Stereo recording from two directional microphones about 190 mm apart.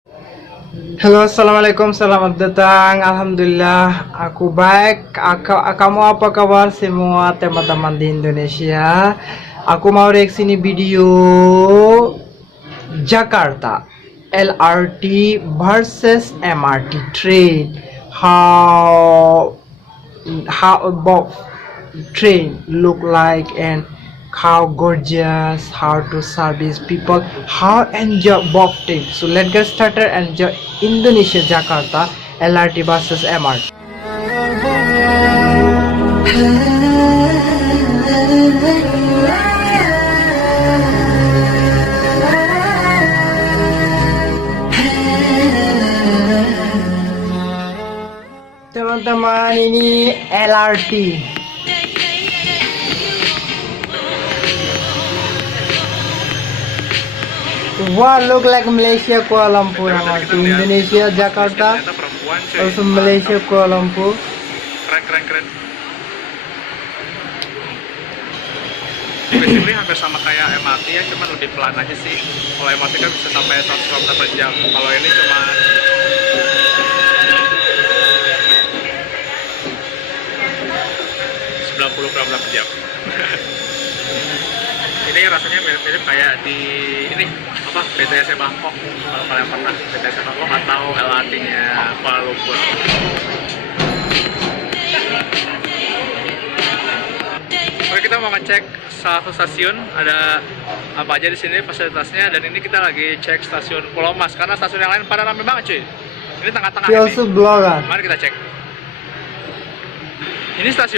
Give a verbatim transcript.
Halo, assalamualaikum, selamat datang. Alhamdulillah, aku baik. Kamu apa kabar semua teman-teman di Indonesia? Aku mau reaksi ini video Jakarta L R T versus M R T train. How how about train look like and how gorgeous, how to service people, how enjoy both things. So let's get started and enjoy Indonesia Jakarta L R T versus M R T. Teman-teman, ini L R T. Wow, look like Malaysia Kuala Lumpur. Indonesia Jakarta, also Malaysia Kuala Lumpur. Keren keren keren. Basically hampir sama kayak M R T ya, cuma lebih pelan aja sih. Kalau M R T kan bisa sampai seratus kilometer per jam. Kalau ini cuma sembilan puluh kilometer per jam. Ini rasanya mirip-mirip kayak di ini apa B T S Bangkok, kalau kalian pernah B T S Bangkok atau L R T-nya Kuala Lumpur. Oke, kita mau ngecek salah satu stasiun, ada apa aja di sini fasilitasnya, dan ini kita lagi cek stasiun Pulau Mas karena stasiun yang lain pada rame banget cuy. Ini tengah-tengah ini. Mari kita cek. Ini stasiun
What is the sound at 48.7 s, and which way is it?
Speech, 15° right (ahead or behind).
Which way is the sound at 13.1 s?
5° right (ahead or behind).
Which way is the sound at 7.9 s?
5° right (ahead or behind).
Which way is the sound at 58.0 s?
15° right (ahead or behind).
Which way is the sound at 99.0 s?
45° left (ahead or behind).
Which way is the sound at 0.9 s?
5° right (ahead or behind).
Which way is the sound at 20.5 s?
5° right (ahead or behind).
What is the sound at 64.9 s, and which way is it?
Speech, 45° left (ahead or behind).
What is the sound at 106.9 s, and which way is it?
A man's voice, 10° right (ahead or behind).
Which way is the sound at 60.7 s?
15° right (ahead or behind).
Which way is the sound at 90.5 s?
45° left (ahead or behind).